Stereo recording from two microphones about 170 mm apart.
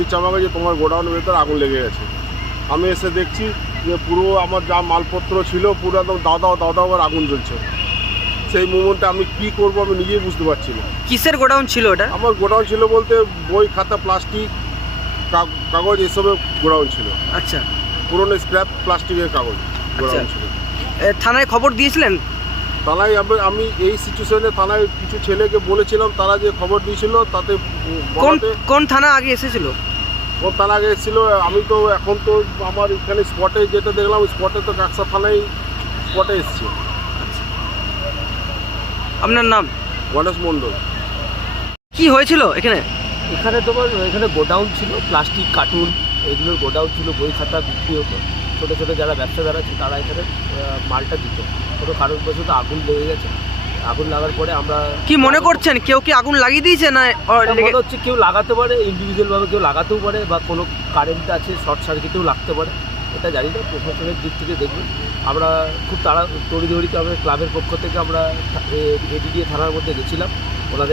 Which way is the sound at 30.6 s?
25° right (ahead or behind).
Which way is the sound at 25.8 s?
30° right (ahead or behind).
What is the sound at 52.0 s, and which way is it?
Speech, 30° right (ahead or behind).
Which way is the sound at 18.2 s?
25° right (ahead or behind).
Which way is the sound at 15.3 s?
25° right (ahead or behind).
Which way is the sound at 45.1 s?
25° right (ahead or behind).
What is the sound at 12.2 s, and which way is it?
Speech, 25° right (ahead or behind).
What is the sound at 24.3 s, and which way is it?
Speech, 20° right (ahead or behind).